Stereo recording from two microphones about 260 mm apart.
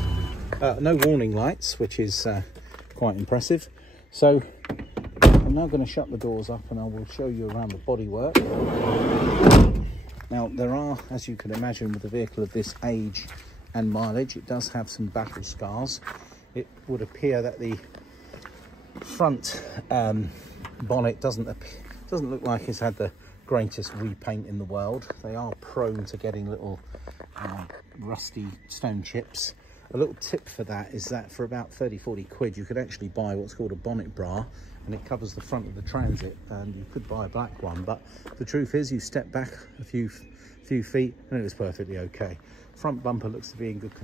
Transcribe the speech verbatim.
Uh, no warning lights, which is uh, quite impressive. So I'm now going to shut the doors up and I will show you around the bodywork. Now there are, as you can imagine with a vehicle of this age and mileage, it does have some battle scars. It would appear that the front um, bonnet doesn't doesn't look like it's had the greatest repaint in the world. They are prone to getting little uh, rusty stone chips. A little tip for that is that for about thirty, forty quid you could actually buy what's called a bonnet bra, and it covers the front of the Transit, and you could buy a black one, but the truth is you step back a few few feet and it was perfectly okay. Front bumper looks to be in good condition.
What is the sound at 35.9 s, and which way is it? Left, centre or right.
Speech, right.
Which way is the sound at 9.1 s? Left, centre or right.
Left.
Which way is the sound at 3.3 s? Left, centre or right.
Left.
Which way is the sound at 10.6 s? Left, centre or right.
Centre.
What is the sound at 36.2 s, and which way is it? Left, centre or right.
Speech, right.